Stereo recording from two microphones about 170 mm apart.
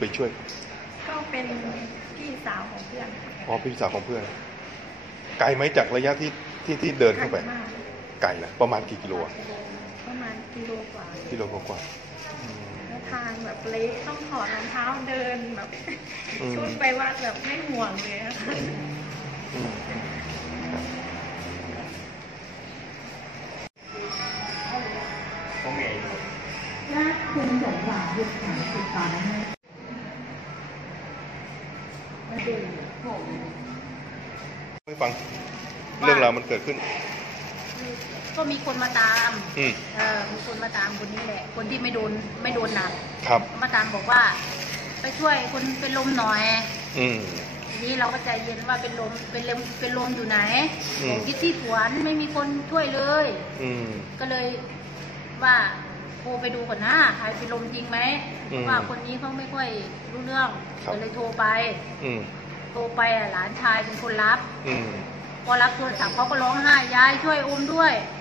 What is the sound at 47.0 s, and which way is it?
Speech, 5° right (ahead or behind).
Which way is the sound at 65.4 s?
15° left (ahead or behind).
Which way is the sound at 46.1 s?
Centre (ahead or behind).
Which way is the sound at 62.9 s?
10° left (ahead or behind).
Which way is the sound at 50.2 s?
20° left (ahead or behind).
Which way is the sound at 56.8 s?
15° left (ahead or behind).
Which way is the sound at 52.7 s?
15° left (ahead or behind).